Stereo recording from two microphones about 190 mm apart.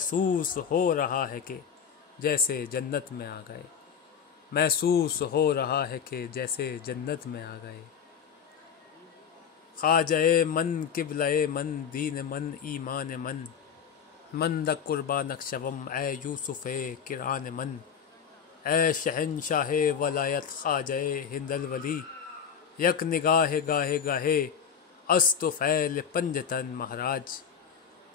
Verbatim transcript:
महसूस हो रहा है कि जैसे जन्नत में आ गए, महसूस हो रहा है कि जैसे जन्नत में आ गए। ख्वाजाए मन किबलाए मन दीन मन ईमान मन, मन द कुर्बा नक्शवम ए यूसुफ़े किरान मन, ए शहनशाह वलायत ख्वाजाए हिंदल वली, यक निगाह गाहे गाहे अस्तुफ़ैल पंजतन महाराज।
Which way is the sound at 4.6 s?
55° left (ahead or behind).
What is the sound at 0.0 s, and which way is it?
Speech, 45° left (ahead or behind).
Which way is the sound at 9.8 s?
50° left (ahead or behind).